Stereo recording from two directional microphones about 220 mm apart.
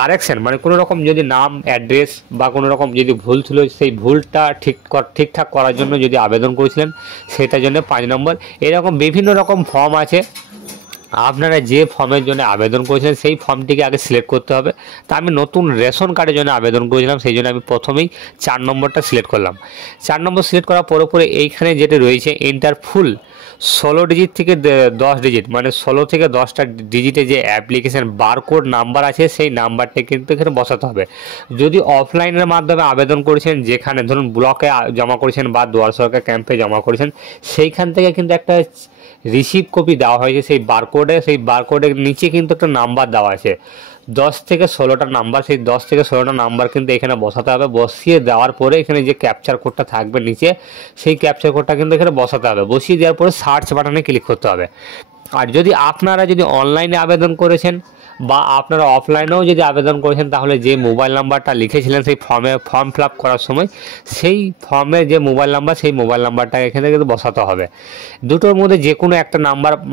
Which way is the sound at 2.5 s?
30° right (ahead or behind).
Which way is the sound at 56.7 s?
40° right (ahead or behind).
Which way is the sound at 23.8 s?
45° right (ahead or behind).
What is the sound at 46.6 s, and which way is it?
A man's voice, 40° right (ahead or behind).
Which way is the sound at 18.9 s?
40° right (ahead or behind).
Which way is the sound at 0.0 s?
50° right (ahead or behind).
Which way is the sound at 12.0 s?
30° right (ahead or behind).